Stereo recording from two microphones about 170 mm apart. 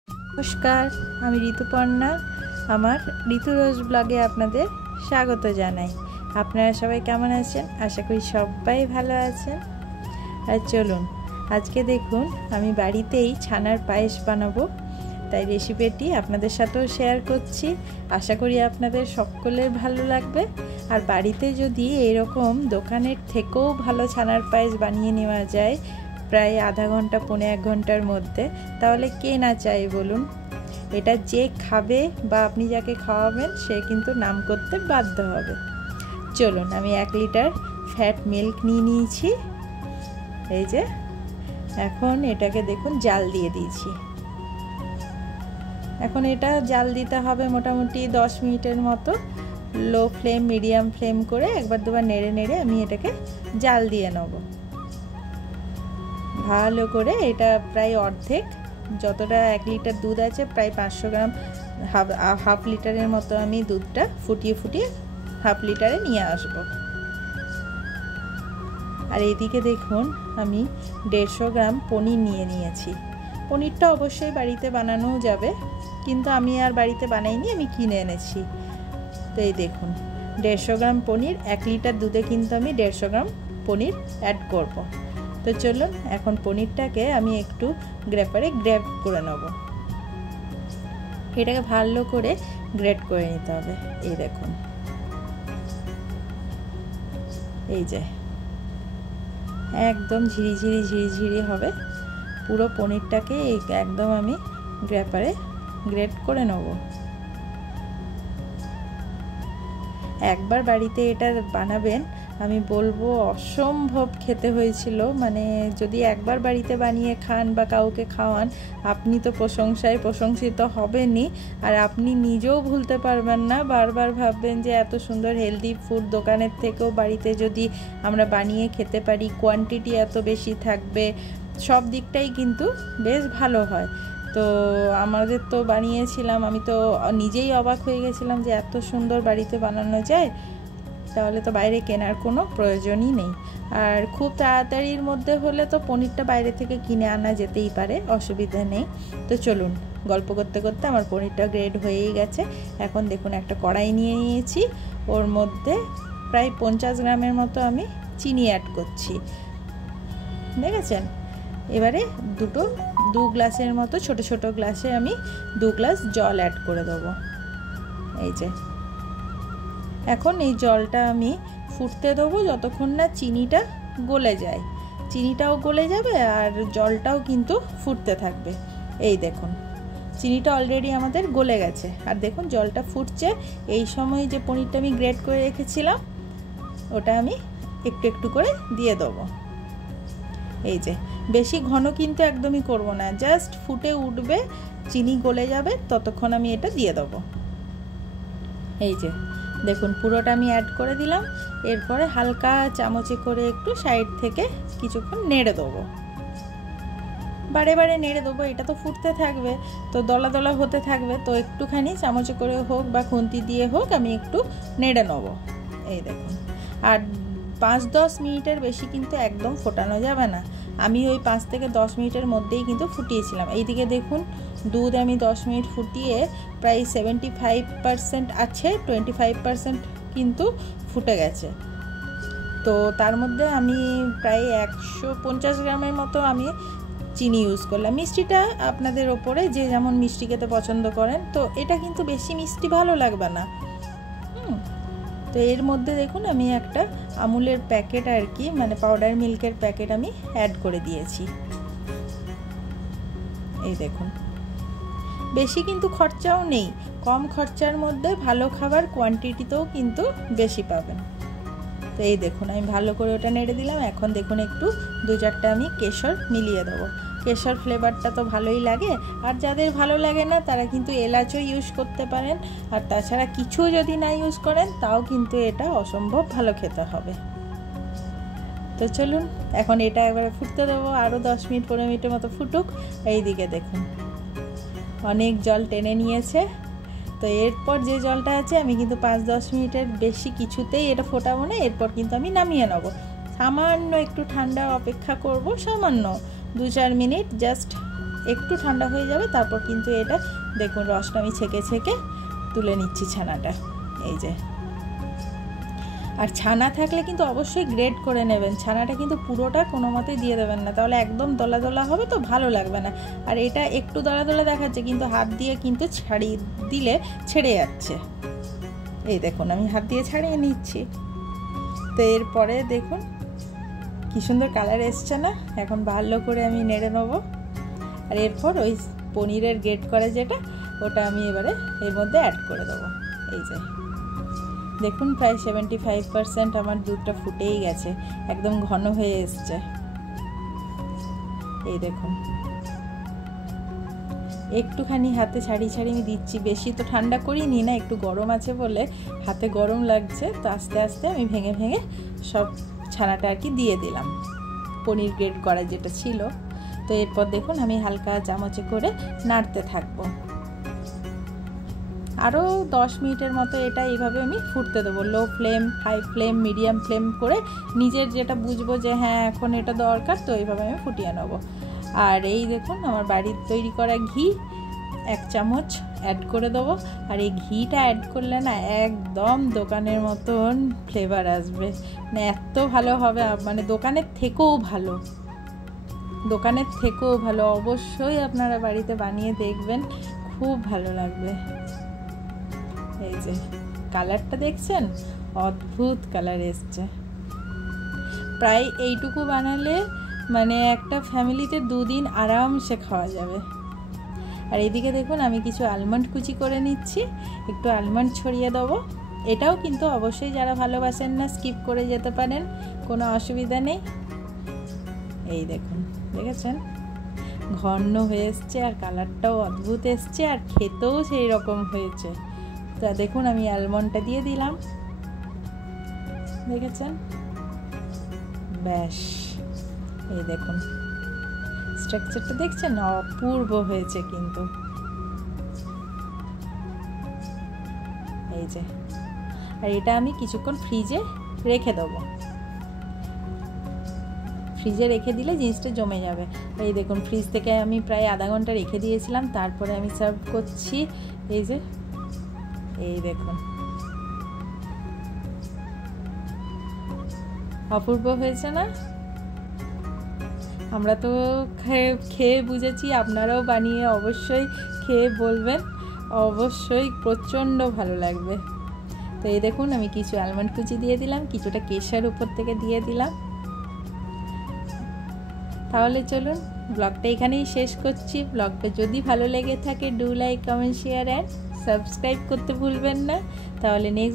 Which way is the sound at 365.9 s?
35° right (ahead or behind).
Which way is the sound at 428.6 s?
35° right (ahead or behind).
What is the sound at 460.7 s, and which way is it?
Speech, 30° right (ahead or behind).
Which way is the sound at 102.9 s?
45° right (ahead or behind).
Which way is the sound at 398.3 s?
35° right (ahead or behind).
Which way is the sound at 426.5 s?
35° right (ahead or behind).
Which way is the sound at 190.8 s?
45° right (ahead or behind).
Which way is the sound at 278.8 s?
40° right (ahead or behind).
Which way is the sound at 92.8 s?
45° right (ahead or behind).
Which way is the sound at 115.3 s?
50° right (ahead or behind).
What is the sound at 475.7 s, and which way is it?
A woman's voice, 30° right (ahead or behind).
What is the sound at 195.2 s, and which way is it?
Speech, 45° right (ahead or behind).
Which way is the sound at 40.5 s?
50° right (ahead or behind).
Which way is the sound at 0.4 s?
50° right (ahead or behind).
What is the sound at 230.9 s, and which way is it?
Speech, 40° right (ahead or behind).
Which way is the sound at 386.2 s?
30° right (ahead or behind).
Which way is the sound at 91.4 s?
45° right (ahead or behind).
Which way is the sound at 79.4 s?
45° right (ahead or behind).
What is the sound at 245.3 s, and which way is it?
A woman's voice, 45° right (ahead or behind).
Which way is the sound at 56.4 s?
45° right (ahead or behind).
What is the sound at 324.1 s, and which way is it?
A woman's voice, 40° right (ahead or behind).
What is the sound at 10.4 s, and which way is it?
A woman's voice, 50° right (ahead or behind).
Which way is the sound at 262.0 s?
40° right (ahead or behind).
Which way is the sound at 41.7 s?
45° right (ahead or behind).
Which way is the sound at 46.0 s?
40° right (ahead or behind).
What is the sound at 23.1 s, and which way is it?
Speech, 45° right (ahead or behind).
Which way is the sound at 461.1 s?
30° right (ahead or behind).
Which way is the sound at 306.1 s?
40° right (ahead or behind).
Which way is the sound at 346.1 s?
35° right (ahead or behind).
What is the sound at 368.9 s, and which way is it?
Speech, 30° right (ahead or behind).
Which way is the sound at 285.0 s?
40° right (ahead or behind).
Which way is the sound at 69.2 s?
45° right (ahead or behind).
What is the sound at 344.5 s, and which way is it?
A woman's voice, 35° right (ahead or behind).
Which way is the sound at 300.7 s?
35° right (ahead or behind).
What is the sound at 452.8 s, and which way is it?
Speech, 30° right (ahead or behind).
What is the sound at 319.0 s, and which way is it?
Speech, 45° right (ahead or behind).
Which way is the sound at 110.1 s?
45° right (ahead or behind).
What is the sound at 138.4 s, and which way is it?
Speech, 45° right (ahead or behind).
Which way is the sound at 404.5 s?
30° right (ahead or behind).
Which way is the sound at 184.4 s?
40° right (ahead or behind).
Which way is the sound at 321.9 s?
40° right (ahead or behind).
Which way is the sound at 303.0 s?
40° right (ahead or behind).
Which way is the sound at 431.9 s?
35° right (ahead or behind).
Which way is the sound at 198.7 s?
40° right (ahead or behind).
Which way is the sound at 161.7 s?
45° right (ahead or behind).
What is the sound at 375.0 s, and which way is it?
Speech, 35° right (ahead or behind).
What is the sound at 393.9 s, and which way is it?
A woman's voice, 30° right (ahead or behind).